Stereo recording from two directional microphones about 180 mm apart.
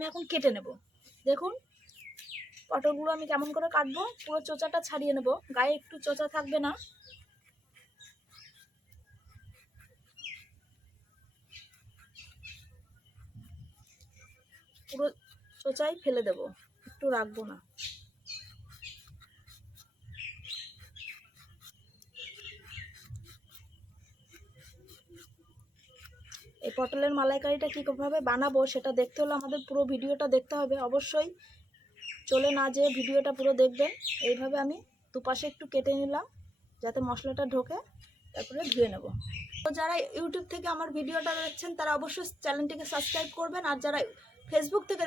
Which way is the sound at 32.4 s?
25° right (ahead or behind).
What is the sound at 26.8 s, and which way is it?
Speech, 20° right (ahead or behind).